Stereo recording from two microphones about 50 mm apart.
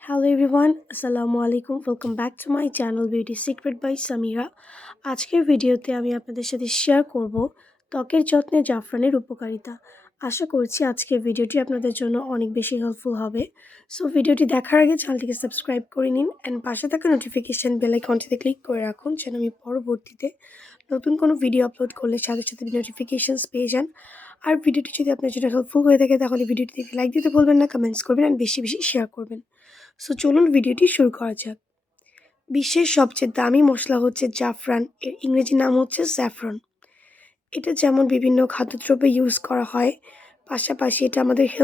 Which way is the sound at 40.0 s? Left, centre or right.
Left.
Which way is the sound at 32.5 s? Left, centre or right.
Centre.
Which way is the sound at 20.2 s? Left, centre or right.
Left.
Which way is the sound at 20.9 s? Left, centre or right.
Left.